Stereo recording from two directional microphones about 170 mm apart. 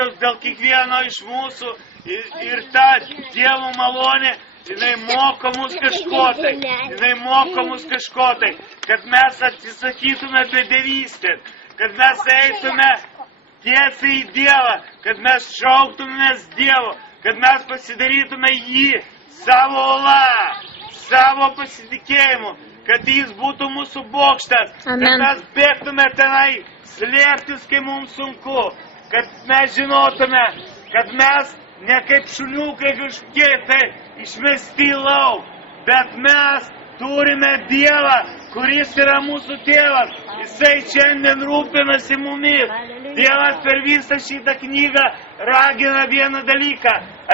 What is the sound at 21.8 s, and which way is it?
A man's voice, 20° left (ahead or behind).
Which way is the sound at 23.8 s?
20° left (ahead or behind).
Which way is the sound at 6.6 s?
45° right (ahead or behind).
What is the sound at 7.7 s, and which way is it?
A man's voice, 15° left (ahead or behind).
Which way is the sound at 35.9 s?
25° left (ahead or behind).